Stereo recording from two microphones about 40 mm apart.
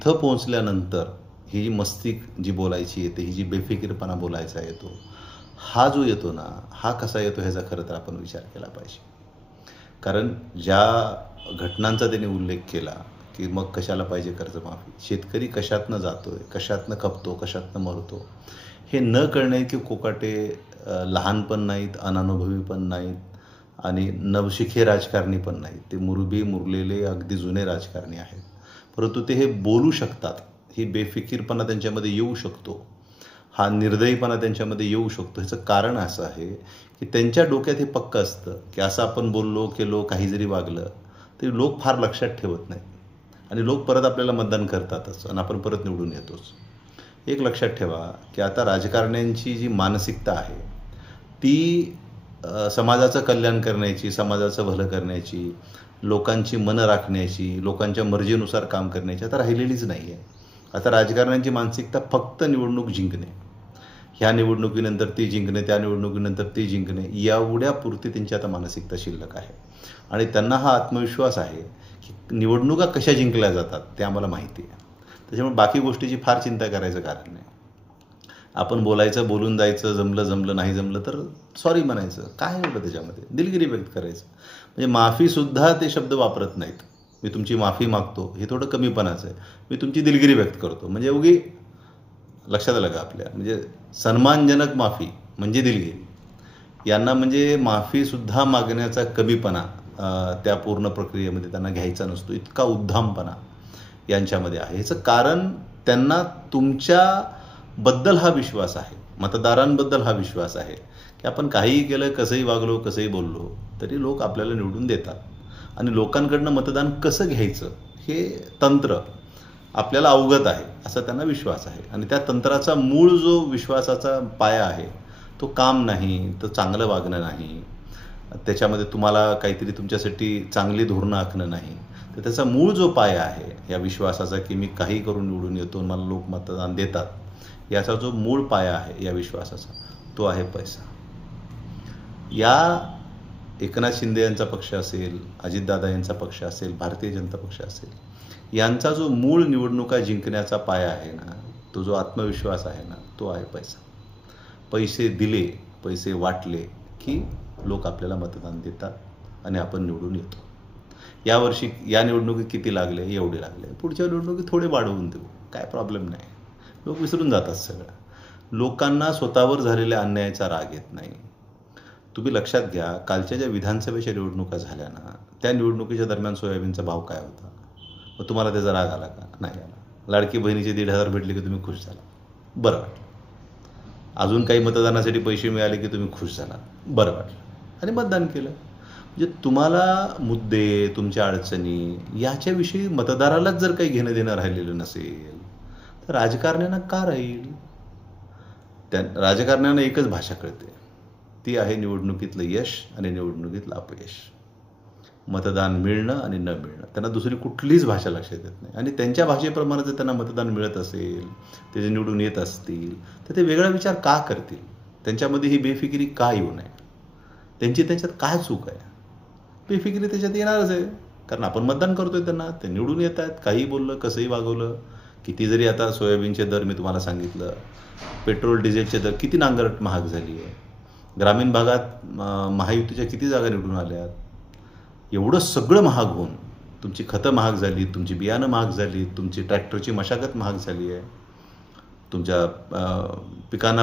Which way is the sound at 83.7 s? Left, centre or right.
Centre.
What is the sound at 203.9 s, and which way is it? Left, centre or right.
A man's voice, centre.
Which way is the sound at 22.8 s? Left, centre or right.
Centre.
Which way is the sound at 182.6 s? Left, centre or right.
Centre.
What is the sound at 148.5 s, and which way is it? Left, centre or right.
Speech, centre.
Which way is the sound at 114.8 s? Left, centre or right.
Centre.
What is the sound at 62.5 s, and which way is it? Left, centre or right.
Speech, centre.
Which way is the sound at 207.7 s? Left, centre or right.
Centre.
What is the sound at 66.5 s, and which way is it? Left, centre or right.
Speech, centre.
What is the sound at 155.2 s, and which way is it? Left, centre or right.
Speech, centre.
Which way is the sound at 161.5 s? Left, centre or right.
Centre.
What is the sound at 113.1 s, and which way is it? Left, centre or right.
Speech, centre.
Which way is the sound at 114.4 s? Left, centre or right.
Centre.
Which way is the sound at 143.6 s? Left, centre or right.
Centre.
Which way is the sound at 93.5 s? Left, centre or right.
Centre.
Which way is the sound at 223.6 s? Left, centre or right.
Centre.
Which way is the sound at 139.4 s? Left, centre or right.
Centre.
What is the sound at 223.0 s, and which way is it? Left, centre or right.
Speech, centre.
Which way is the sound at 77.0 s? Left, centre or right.
Centre.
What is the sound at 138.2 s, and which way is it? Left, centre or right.
Speech, centre.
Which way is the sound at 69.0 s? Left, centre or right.
Centre.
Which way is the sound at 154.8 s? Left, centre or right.
Centre.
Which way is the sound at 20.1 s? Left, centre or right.
Centre.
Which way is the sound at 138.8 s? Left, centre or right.
Centre.